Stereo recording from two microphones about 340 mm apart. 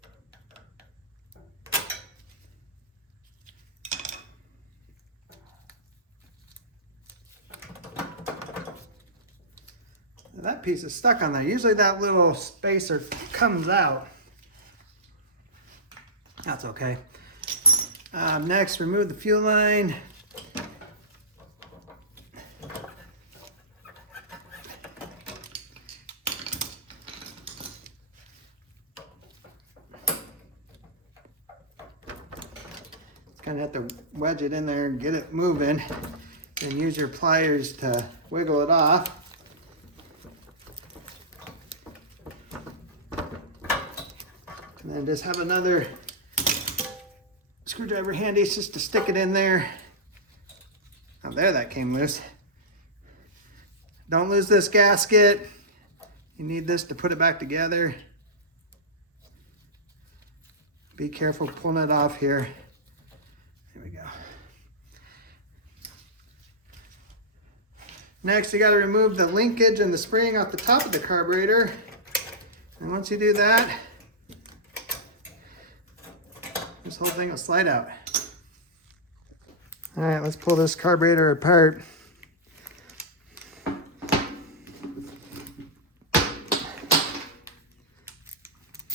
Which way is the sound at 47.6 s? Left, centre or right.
Right.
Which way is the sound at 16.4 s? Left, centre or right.
Right.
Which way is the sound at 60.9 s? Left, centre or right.
Right.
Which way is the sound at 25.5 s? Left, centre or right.
Centre.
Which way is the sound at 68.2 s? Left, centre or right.
Right.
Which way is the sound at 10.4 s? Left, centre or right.
Right.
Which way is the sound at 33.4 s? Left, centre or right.
Right.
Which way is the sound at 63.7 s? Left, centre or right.
Right.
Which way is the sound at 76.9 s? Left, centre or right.
Right.